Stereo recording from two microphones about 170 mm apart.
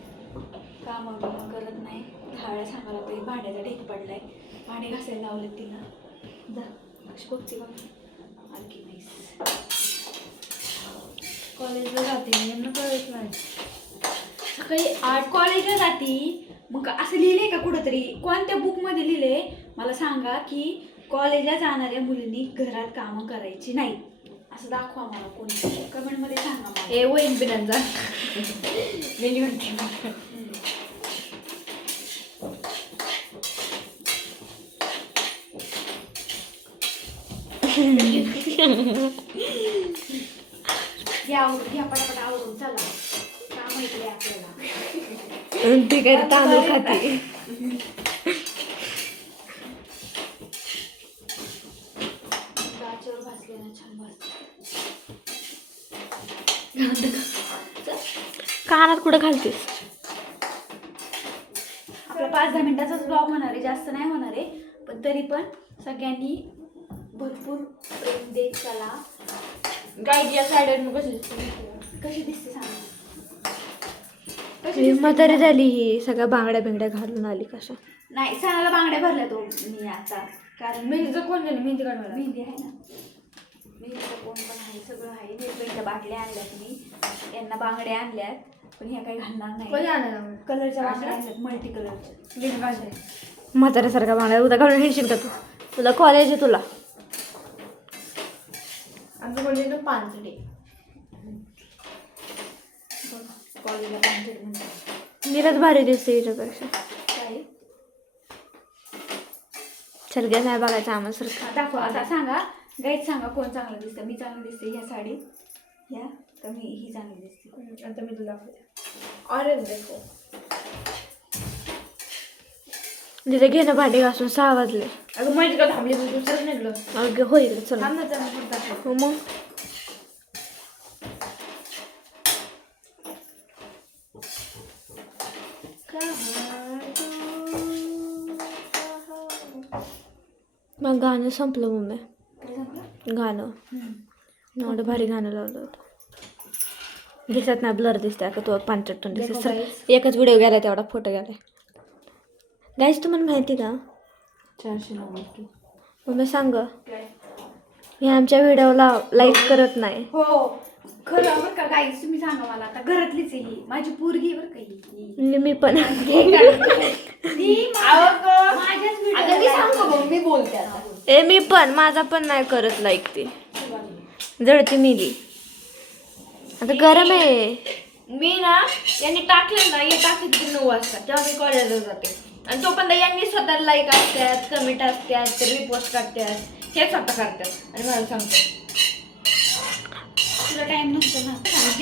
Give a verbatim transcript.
काम बिम करत नाही. खायला सांगा लागते. भांड्याचा ढीक पडलाय. भांडे घासायला लावले तिला. जा अशी बघते बघ आणखी नाहीस. कॉलेजला जाते यांना कळत नाही. सकाळी आठ कॉलेजला जाते. मग असं लिहिलंय का कुठंतरी कोणत्या बुकमध्ये लिहिलंय मला सांगा की कॉलेजला जाणाऱ्या मुलींनी घरात कामं करायची नाही असं दाखवा मला कोणी कमेंटमध्ये सांगा मला. ए होईन बिनांचा मी म्हणते. या या पटापट आवरून चला काम ऐकले आपल्याला. ती काय तांदूळ खाते. गाच्यावर भाजले ना छान भाजले. कानात कुठं घालतेस. आपला पाच दहा मिनिटाचाच ब्लॉग होणार आहे जास्त नाही होणार आहे पण तरी पण सगळ्यांनी भरपूर प्रेम देत चला. गाईड या साईडवर मग कशी कशी दिसते सांगा. म्हातारी झाली ही सगळ्या बांगड्या बिंगड्या घालून आली कशा. नाही सणाला बांगड्या भरल्या तो मी आता कारण मेहंदीचं कोण झालं मेहंदी काढून मेहंदी आहे ना मेहंदीचं कोण पण आहे सगळं आहे. वेगवेगळ्या बाटल्या आणल्यात मी यांना बांगड्या आणल्यात पण ह्या काही घालणार नाही. कलरच्या बांगड्या आणल्यात मल्टी कलरच्या. म्हाताऱ्यासारख्या बांगड्या उद्या घालून येशील का तू. तुला कॉलेज आहे तुला. आमचं कॉलेज पानसडे कॉलेजला पानसडे म्हणतात. नीरज भारी दिसते याच्यापेक्षा. काय चल घ्या नाही बघायचं आम्हाला सर दाखवा. आता सांगा गाईड सांगा कोण चांगलं दिसतं. मी चांगलं दिसते ह्या साडीत ह्या तर मी ही चांगली दिसते. आता मी तुला दाखवते ऑरेंज देखो. तिथे घेणं भांडे घासून सहा वाजले. अगं माहिती का थांबली तू दुसरं निघलं. अगं होईल चल हो मग. मग गाणं संपलं मम्मी. गाणं एवढं भारी गाणं लावलं होतं. दिसत नाही ब्लर दिसते का तो पांचटून दिसत. एकच व्हिडिओ गेला तेवढा फोटो गेला. गाईज तुम्हाला माहिती का चारशे नव्वद मम्मी सांग हे आमच्या व्हिडिओला लाईक करत नाही. हो खरं बरं का गाईज तुम्ही सांगा मला. आता घरातलीच आहे ही माझी पोरगी बरं का ही. मी पण मी बोलते ए मी पण माझा पण नाही करत लाईक. ती जळती मिली आता गरम आहे. मी ना यांनी टाकलं ना हे टाकले नऊ वाजता तेव्हा मी कॉलेजला जाते आणि तोपर्यंत यांनी स्वतः लाईक असतात कमेंट असतात रिपोस्ट करतात हे स्वतः करतात आणि मला सांगतात तुला टाइम नसतो ना.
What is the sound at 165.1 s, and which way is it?
A woman's voice, 10° right (ahead or behind).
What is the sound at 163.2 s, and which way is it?
A woman's voice, 5° left (ahead or behind).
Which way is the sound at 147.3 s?
10° right (ahead or behind).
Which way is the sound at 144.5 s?
15° right (ahead or behind).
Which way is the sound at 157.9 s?
20° right (ahead or behind).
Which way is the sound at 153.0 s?
20° right (ahead or behind).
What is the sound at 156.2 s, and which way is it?
A woman's voice, 20° right (ahead or behind).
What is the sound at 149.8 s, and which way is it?
A woman's voice, 30° right (ahead or behind).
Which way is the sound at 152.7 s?
30° right (ahead or behind).